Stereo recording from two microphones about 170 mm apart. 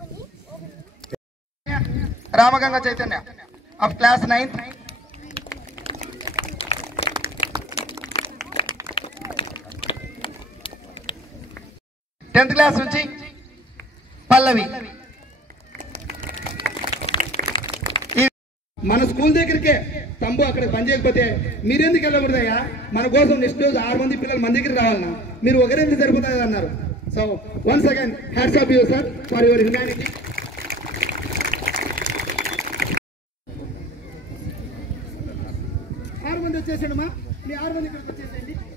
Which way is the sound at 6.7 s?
35° left (ahead or behind).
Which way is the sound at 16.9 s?
35° left (ahead or behind).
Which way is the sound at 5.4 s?
35° right (ahead or behind).